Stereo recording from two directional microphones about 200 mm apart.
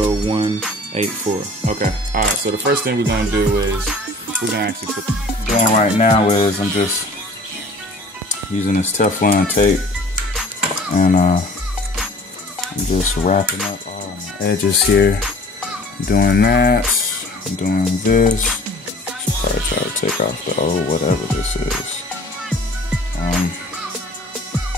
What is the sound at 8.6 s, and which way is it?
Speech, 40° left (ahead or behind).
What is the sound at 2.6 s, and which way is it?
Music, 55° right (ahead or behind).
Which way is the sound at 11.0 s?
40° left (ahead or behind).